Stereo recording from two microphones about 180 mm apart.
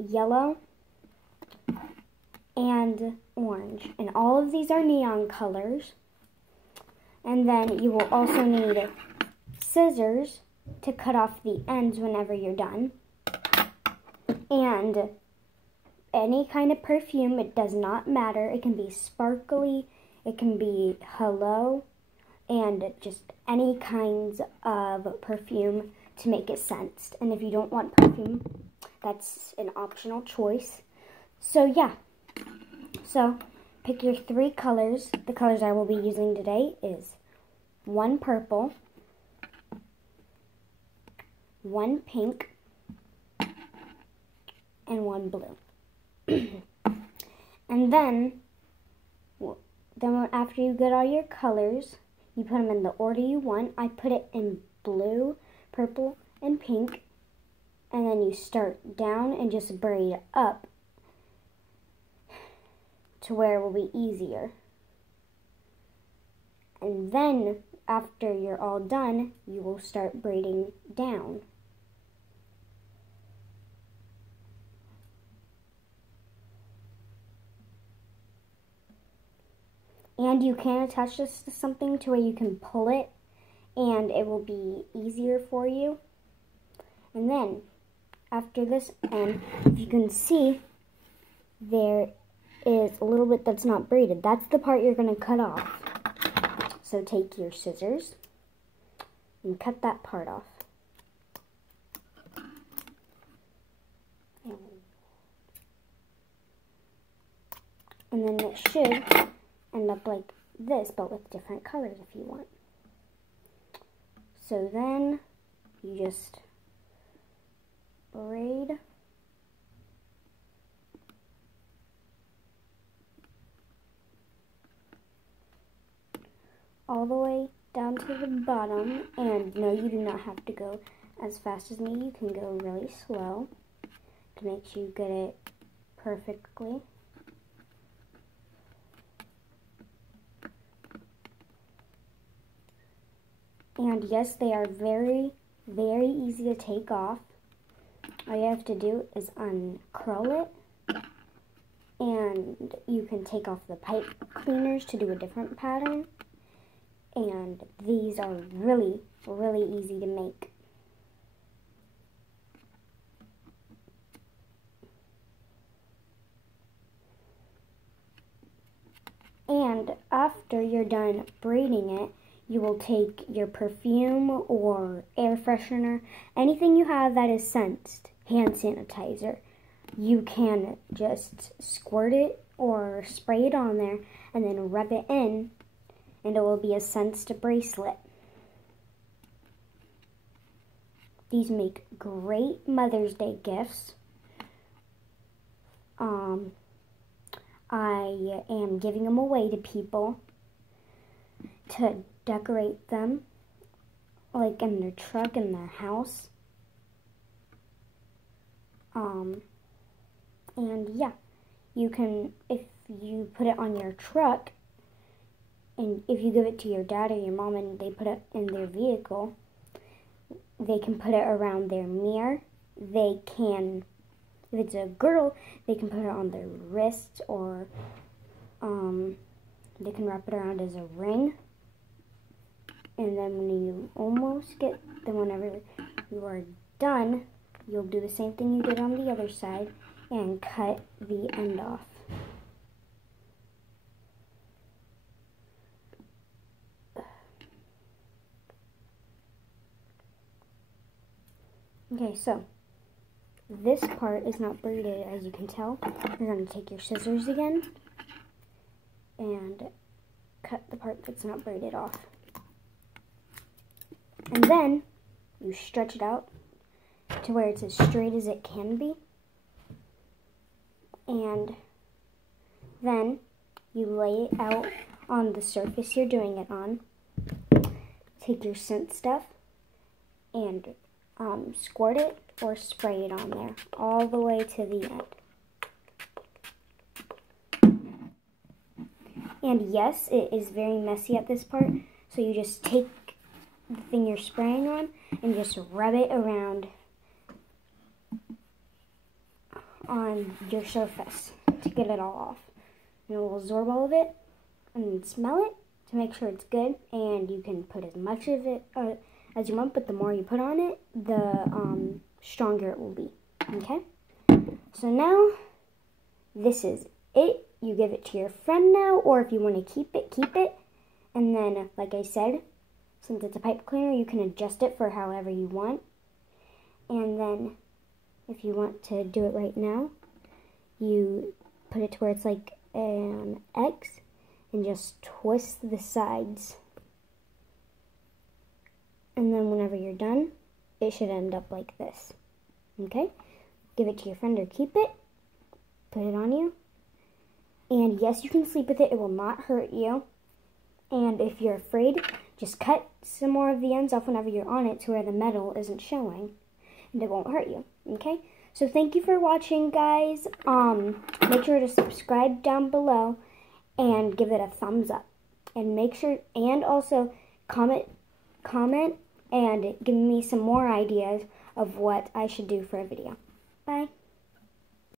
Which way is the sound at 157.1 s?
5° left (ahead or behind).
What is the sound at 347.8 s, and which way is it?
Speech, 5° right (ahead or behind).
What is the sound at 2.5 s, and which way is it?
Speech, 5° left (ahead or behind).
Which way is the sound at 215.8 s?
Centre (ahead or behind).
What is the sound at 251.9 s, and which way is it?
Speech, 5° left (ahead or behind).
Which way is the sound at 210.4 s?
Centre (ahead or behind).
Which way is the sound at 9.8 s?
5° left (ahead or behind).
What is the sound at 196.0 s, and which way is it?
Speech, 5° left (ahead or behind).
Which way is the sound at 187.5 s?
5° left (ahead or behind).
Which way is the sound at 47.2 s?
5° left (ahead or behind).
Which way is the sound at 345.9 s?
5° right (ahead or behind).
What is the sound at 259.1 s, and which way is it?
Speech, centre (ahead or behind).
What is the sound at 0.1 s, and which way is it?
A woman's voice, 5° left (ahead or behind).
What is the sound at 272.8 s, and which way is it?
Speech, 5° left (ahead or behind).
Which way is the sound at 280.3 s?
5° right (ahead or behind).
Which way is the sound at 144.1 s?
Centre (ahead or behind).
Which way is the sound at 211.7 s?
5° left (ahead or behind).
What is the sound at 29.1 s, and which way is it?
Speech, 5° left (ahead or behind).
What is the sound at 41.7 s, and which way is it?
Speech, 5° left (ahead or behind).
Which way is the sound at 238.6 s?
15° right (ahead or behind).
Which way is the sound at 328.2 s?
Centre (ahead or behind).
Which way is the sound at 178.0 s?
5° left (ahead or behind).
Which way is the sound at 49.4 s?
Centre (ahead or behind).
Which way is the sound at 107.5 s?
Centre (ahead or behind).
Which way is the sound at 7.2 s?
10° left (ahead or behind).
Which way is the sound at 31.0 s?
10° left (ahead or behind).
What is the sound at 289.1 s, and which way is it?
A woman's voice, centre (ahead or behind).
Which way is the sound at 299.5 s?
5° right (ahead or behind).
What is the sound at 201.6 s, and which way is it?
Speech, 5° left (ahead or behind).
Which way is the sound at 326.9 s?
Centre (ahead or behind).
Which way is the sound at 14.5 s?
10° left (ahead or behind).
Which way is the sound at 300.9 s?
15° right (ahead or behind).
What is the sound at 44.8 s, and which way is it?
Speech, 5° left (ahead or behind).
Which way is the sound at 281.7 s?
15° right (ahead or behind).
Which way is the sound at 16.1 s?
5° left (ahead or behind).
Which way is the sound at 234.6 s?
Centre (ahead or behind).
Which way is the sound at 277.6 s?
Centre (ahead or behind).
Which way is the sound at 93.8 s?
5° right (ahead or behind).